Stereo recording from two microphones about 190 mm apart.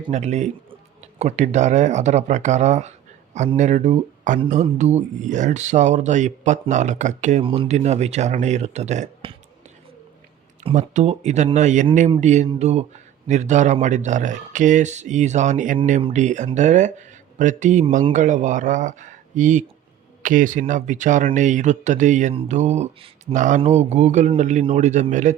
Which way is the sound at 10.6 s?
35° right (ahead or behind).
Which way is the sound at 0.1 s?
35° right (ahead or behind).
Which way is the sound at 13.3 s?
40° right (ahead or behind).